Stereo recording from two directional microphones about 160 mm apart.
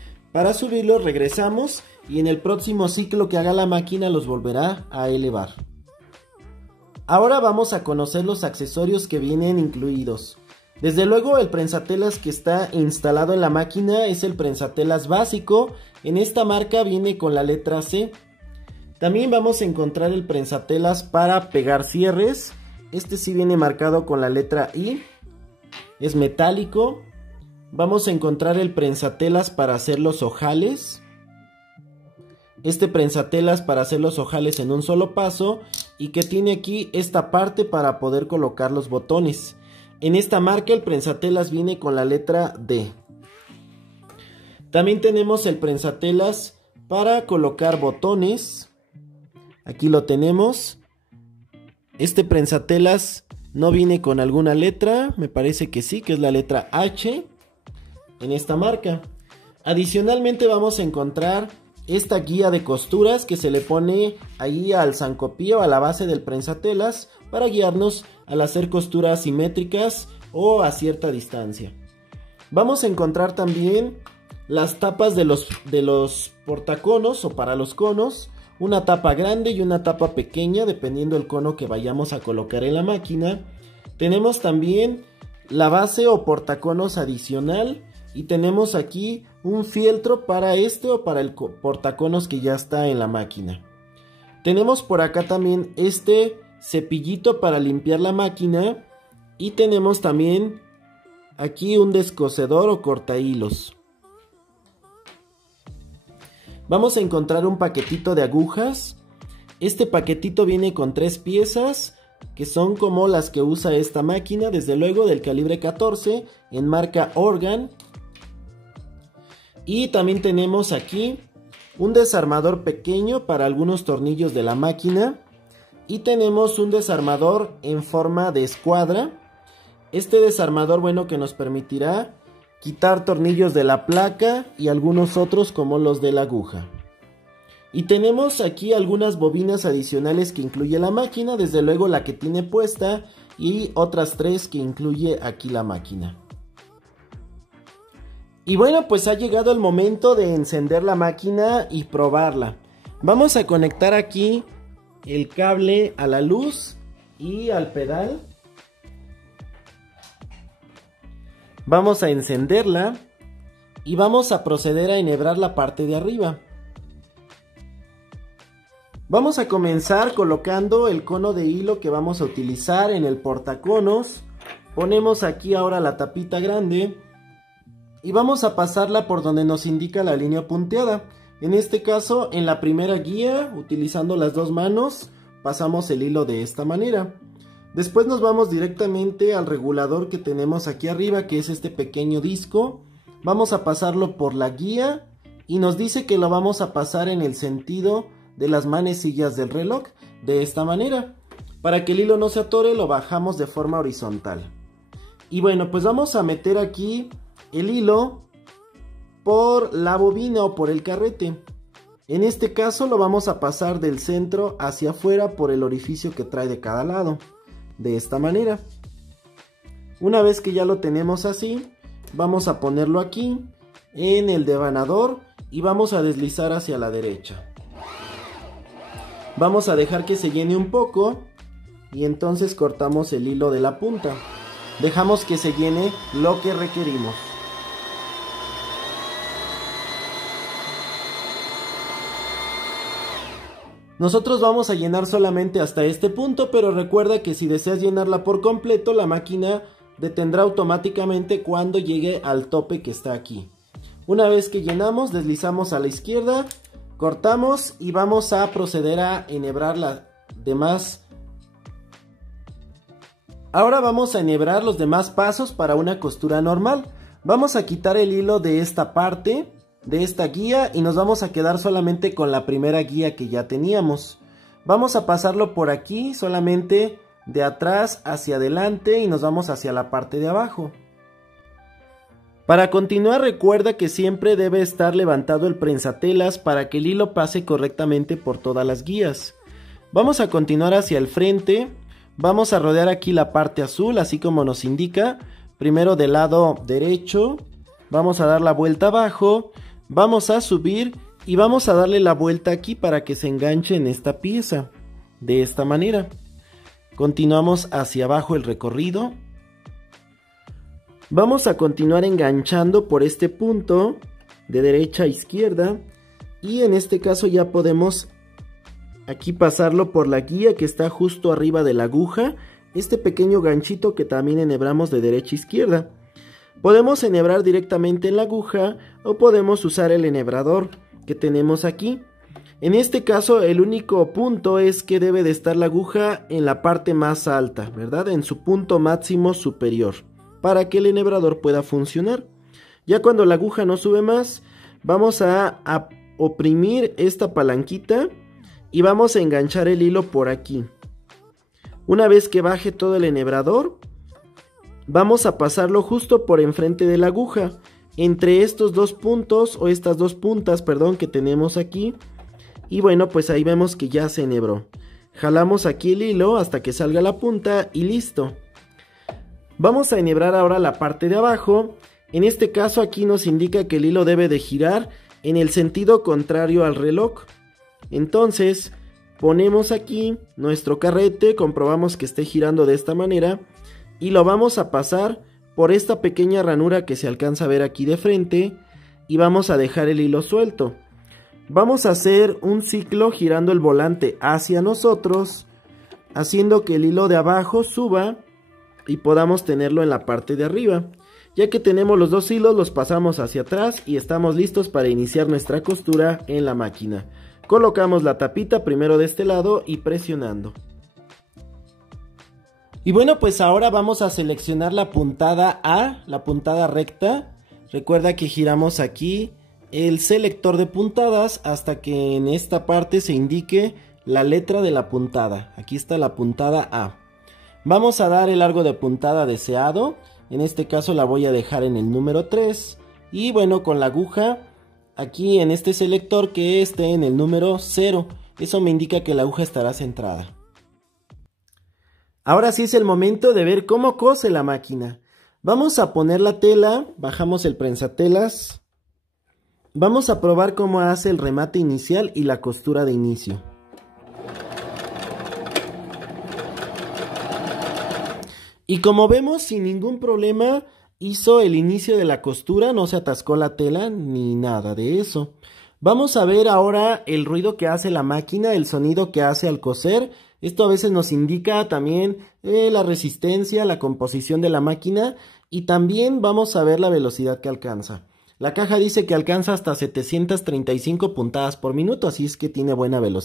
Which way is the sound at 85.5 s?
25° right (ahead or behind).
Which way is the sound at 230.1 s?
35° right (ahead or behind).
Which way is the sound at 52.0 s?
55° right (ahead or behind).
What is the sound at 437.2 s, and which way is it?
Speech, 35° right (ahead or behind).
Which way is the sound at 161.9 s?
10° right (ahead or behind).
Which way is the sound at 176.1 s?
30° right (ahead or behind).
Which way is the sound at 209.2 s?
25° right (ahead or behind).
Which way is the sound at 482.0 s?
25° right (ahead or behind).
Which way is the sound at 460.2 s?
40° right (ahead or behind).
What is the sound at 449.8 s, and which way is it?
Speech, 25° right (ahead or behind).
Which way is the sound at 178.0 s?
25° right (ahead or behind).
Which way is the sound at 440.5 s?
Centre (ahead or behind).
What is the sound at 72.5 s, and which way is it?
Speech, 35° right (ahead or behind).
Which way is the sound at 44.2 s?
40° right (ahead or behind).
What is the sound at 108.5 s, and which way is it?
Speech, 35° right (ahead or behind).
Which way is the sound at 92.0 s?
25° right (ahead or behind).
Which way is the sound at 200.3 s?
30° right (ahead or behind).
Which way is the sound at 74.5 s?
35° right (ahead or behind).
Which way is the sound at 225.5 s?
35° right (ahead or behind).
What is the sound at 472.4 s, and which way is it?
Speech, 25° right (ahead or behind).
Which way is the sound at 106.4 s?
40° right (ahead or behind).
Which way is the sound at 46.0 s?
35° right (ahead or behind).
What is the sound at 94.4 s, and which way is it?
Speech, 30° right (ahead or behind).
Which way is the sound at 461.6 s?
65° right (ahead or behind).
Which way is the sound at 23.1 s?
20° right (ahead or behind).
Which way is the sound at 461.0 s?
25° right (ahead or behind).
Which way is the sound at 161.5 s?
Centre (ahead or behind).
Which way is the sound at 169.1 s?
25° right (ahead or behind).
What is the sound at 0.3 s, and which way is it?
Speech, 55° right (ahead or behind).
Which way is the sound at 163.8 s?
30° right (ahead or behind).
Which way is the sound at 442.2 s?
15° right (ahead or behind).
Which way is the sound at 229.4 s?
35° right (ahead or behind).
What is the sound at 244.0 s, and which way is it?
Speech, 30° right (ahead or behind).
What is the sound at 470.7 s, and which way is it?
Speech, 20° right (ahead or behind).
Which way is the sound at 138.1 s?
35° right (ahead or behind).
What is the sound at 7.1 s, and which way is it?
Speech, 30° right (ahead or behind).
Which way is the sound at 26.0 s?
30° right (ahead or behind).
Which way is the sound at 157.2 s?
15° left (ahead or behind).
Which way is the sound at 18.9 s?
50° right (ahead or behind).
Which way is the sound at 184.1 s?
35° right (ahead or behind).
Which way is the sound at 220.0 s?
15° right (ahead or behind).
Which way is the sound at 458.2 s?
25° right (ahead or behind).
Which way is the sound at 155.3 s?
55° right (ahead or behind).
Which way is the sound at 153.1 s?
65° right (ahead or behind).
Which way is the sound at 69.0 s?
35° right (ahead or behind).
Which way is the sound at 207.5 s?
25° right (ahead or behind).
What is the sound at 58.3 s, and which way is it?
Speech, 40° right (ahead or behind).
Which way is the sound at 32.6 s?
25° right (ahead or behind).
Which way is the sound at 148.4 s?
25° right (ahead or behind).